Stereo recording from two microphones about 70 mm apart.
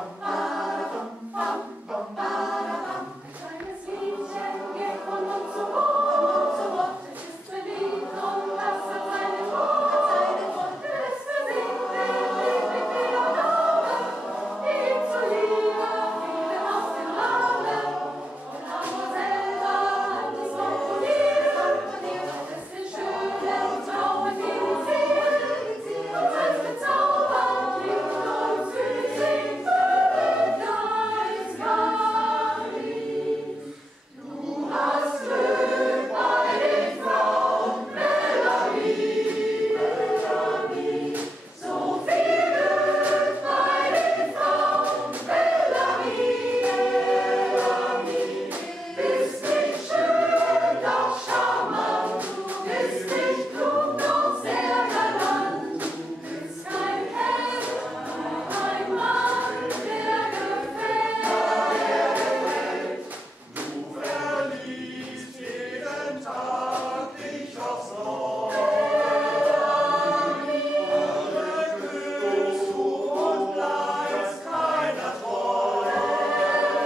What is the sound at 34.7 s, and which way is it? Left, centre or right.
Choir, centre.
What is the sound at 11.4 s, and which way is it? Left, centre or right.
Choir, centre.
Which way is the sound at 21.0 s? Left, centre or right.
Centre.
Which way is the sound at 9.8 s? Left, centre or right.
Centre.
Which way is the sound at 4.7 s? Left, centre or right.
Centre.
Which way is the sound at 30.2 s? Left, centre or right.
Centre.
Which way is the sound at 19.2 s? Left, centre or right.
Centre.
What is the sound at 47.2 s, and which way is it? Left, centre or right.
Choir, centre.